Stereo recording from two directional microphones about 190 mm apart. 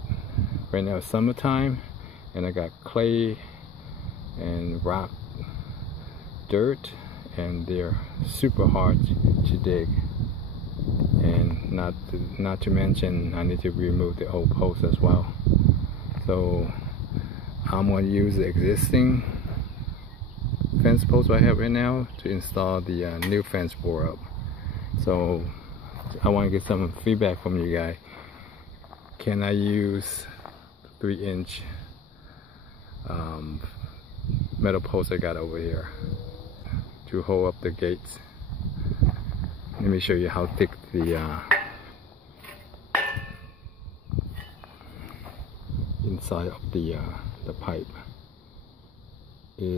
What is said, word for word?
Right now it's summertime, and I got clay and rock dirt, and they're super hard to dig. And not to, not to mention I need to remove the old post as well. So I'm going to use the existing fence post I have right now to install the uh, new fence board up. So I want to get some feedback from you guys. Can I use three inch um, metal post I got over here to hold up the gates? Let me show you how thick the uh, inside of the uh, the pipe is.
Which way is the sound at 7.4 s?
35° left (ahead or behind).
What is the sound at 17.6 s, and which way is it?
Speech, 5° right (ahead or behind).